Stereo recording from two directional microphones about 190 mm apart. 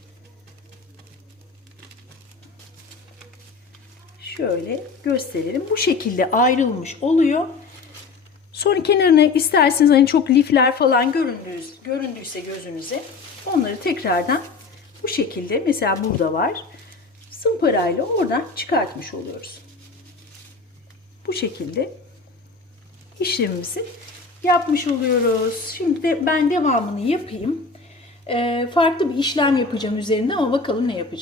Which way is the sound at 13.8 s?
55° left (ahead or behind).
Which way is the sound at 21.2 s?
55° left (ahead or behind).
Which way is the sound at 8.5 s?
60° left (ahead or behind).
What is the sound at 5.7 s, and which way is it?
Speech, 50° left (ahead or behind).